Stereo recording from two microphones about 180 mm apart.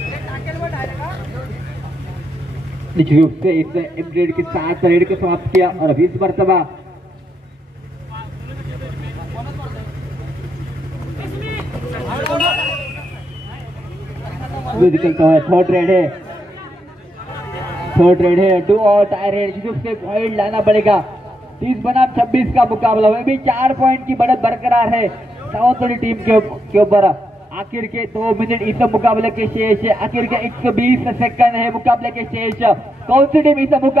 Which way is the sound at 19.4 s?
Centre (ahead or behind).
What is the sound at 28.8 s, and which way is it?
A man's voice, 10° right (ahead or behind).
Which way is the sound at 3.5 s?
75° right (ahead or behind).